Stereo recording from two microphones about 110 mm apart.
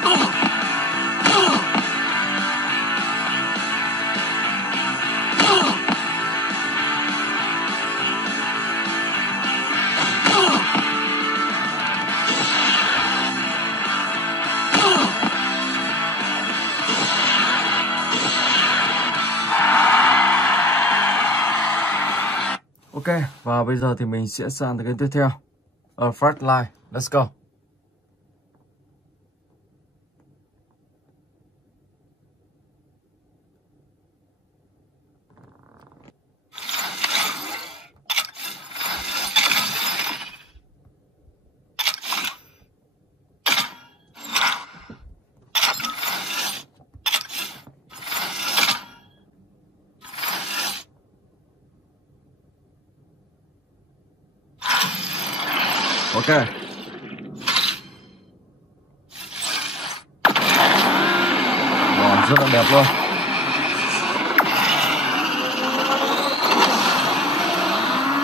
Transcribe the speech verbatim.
Ok, và bây giờ thì mình sẽ sang tới cái tiếp theo. A Flat Line, let's go. Ok. Wow, rất là đẹp luôn.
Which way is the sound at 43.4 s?
5° right (ahead or behind).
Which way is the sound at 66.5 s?
5° right (ahead or behind).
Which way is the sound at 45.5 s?
5° right (ahead or behind).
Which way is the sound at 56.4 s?
5° right (ahead or behind).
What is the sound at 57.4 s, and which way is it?
Coin, 5° right (ahead or behind).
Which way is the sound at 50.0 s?
70° left (ahead or behind).